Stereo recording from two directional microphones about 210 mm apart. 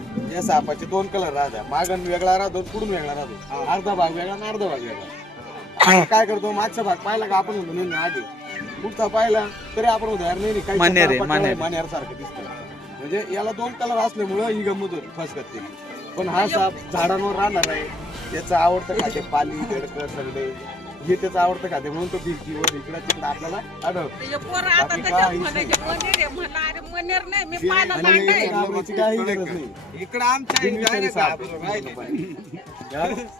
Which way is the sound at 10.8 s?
15° right (ahead or behind).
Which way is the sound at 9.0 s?
5° left (ahead or behind).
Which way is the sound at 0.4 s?
5° left (ahead or behind).